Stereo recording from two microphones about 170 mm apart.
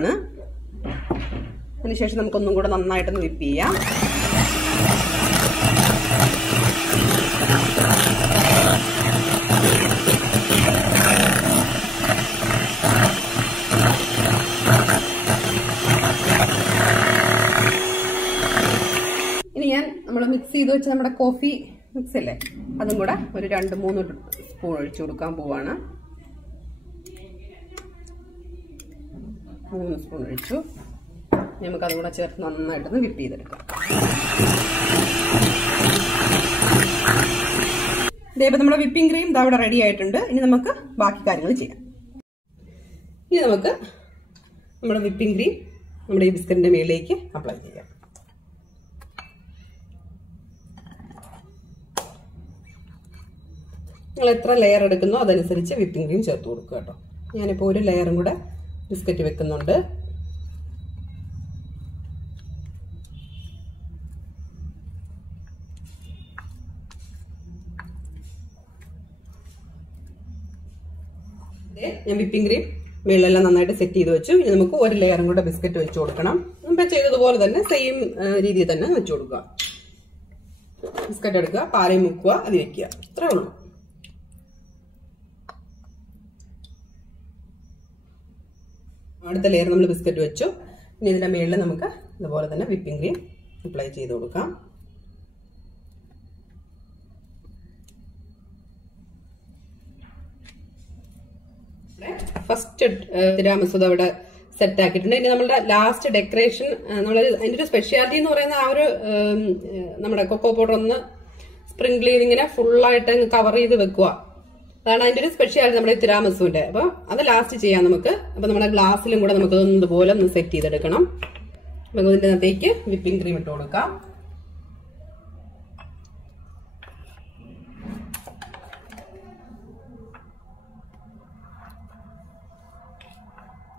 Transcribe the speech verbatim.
അതിനുശേഷം നമുക്കൊന്നും കൂടെ നന്നായിട്ടൊന്ന് വിപ്പ് ചെയ്യാം. ഇനി ഞാൻ നമ്മൾ മിക്സ് ചെയ്ത് വെച്ച നമ്മുടെ കോഫി മിക്സ് അല്ലേ, അതും കൂടെ ഒരു രണ്ട് മൂന്ന് സ്പൂൺ ഒഴിച്ചു കൊടുക്കാൻ പോവാണ്. മൂന്ന് സ്പൂൺ ഒഴിച്ചു. നമുക്കതും കൂടെ ചേർത്ത് നന്നായിട്ടൊന്ന് വിപ്പ് ചെയ്തെടുക്കാം. ഇതേപോലെ നമ്മുടെ വിപ്പിംഗ് ക്രീം ഇതാ ഇവിടെ റെഡി ആയിട്ടുണ്ട്. ഇനി നമുക്ക് ബാക്കി കാര്യങ്ങൾ ചെയ്യാം. ഇനി നമുക്ക് നമ്മുടെ വിപ്പിംഗ് ക്രീം നമ്മുടെ ഈ ബിസ്ക്കറ്റിന്റെ മേളിലേക്ക് അപ്ലൈ ചെയ്യാം. നിങ്ങൾ എത്ര ലെയർ എടുക്കുന്നോ അതനുസരിച്ച് വിപ്പിംഗ് ക്രീം ചേർത്ത് കൊടുക്കുക കേട്ടോ. ഞാനിപ്പോൾ ഒരു ലെയറും കൂടെ ബിസ്ക്കറ്റ് വെക്കുന്നുണ്ട്. ഞാൻ വിപ്പിംഗ് ക്രീം മേളിലെല്ലാം നന്നായിട്ട് സെറ്റ് ചെയ്ത് വെച്ചു. ഇനി നമുക്ക് ഒരു ലെയറും കൂടെ ബിസ്ക്കറ്റ് വെച്ച് കൊടുക്കണം. നമ്മൾ ചെയ്തതുപോലെ തന്നെ സെയിം രീതിയിൽ തന്നെ വെച്ചു കൊടുക്കുക. ബിസ്ക്കറ്റ് എടുക്കുക, പാലയും മുക്കുക, അത് വെക്കുക. അത്രേ ഉള്ളൂ. അടുത്ത ലെയർ നമ്മൾ ബിസ്ക്കറ്റ് വെച്ചു. ഇനി ഇതിന്റെ മേളിൽ നമുക്ക് ഇതുപോലെ തന്നെ വിപ്പിംഗ് ക്രീം അപ്ലൈ ചെയ്ത് കൊടുക്കാം. ഫസ്റ്റ് തിരാമിസു അവിടെ സെറ്റ് ആക്കിയിട്ടുണ്ട്. ഇനി നമ്മുടെ ലാസ്റ്റ് ഡെക്കറേഷൻ, നമ്മൾ അതിന്റെ ഒരു സ്പെഷ്യാലിറ്റി എന്ന് പറയുന്ന ആ ഒരു നമ്മുടെ കൊക്കോ പൗഡർ ഒന്ന് സ്പ്രിങ്കിൾ ചെയ്ത് ഇങ്ങനെ ഫുള്ളായിട്ട് കവർ ചെയ്ത് വെക്കുക. അതാണ് അതിന്റെ ഒരു സ്പെഷ്യാലിറ്റി നമ്മുടെ തിരാമിസുവിന്റെ. അപ്പൊ അത് ലാസ്റ്റ് ചെയ്യാം നമുക്ക്. അപ്പൊ നമ്മുടെ ഗ്ലാസ്സിലും കൂടെ നമുക്ക് ഇതുപോലെ ഒന്ന് സെറ്റ് ചെയ്തെടുക്കണം. നമുക്ക് ഇതിന്റെ അകത്തേക്ക് വിപ്പിംഗ് ക്രീം ഇട്ട് കൊടുക്കാം.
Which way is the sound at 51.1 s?
Centre (ahead or behind).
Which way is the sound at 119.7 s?
35° left (ahead or behind).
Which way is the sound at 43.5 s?
35° left (ahead or behind).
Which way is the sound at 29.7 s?
10° right (ahead or behind).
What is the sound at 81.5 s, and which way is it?
A woman's voice, 40° left (ahead or behind).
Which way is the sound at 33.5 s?
10° right (ahead or behind).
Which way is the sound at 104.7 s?
45° left (ahead or behind).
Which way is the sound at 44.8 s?
45° left (ahead or behind).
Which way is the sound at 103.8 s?
45° left (ahead or behind).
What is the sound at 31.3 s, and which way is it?
Speech, 40° left (ahead or behind).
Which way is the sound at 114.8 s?
45° left (ahead or behind).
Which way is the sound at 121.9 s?
40° left (ahead or behind).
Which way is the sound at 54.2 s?
40° left (ahead or behind).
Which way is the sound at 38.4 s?
10° left (ahead or behind).